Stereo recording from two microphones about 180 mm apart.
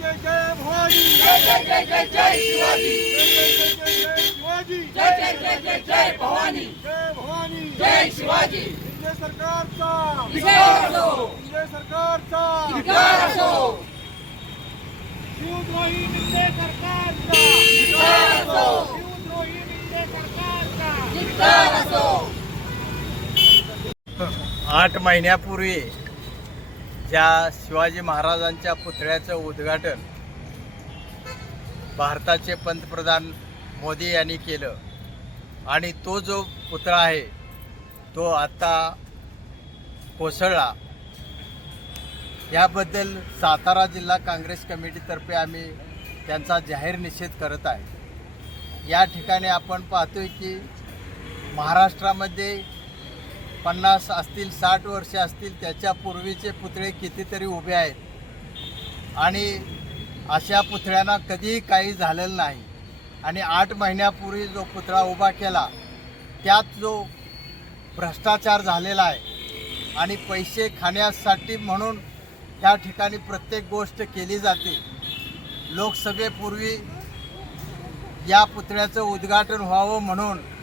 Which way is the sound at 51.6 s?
5° right (ahead or behind).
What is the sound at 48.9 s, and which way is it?
Speech, 30° right (ahead or behind).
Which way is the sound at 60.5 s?
5° right (ahead or behind).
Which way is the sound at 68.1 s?
Centre (ahead or behind).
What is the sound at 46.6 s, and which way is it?
A man's voice, 5° right (ahead or behind).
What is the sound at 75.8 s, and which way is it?
Speech, centre (ahead or behind).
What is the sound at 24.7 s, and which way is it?
Speech, centre (ahead or behind).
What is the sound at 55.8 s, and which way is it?
Speech, 5° right (ahead or behind).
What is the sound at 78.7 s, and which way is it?
Speech, 25° right (ahead or behind).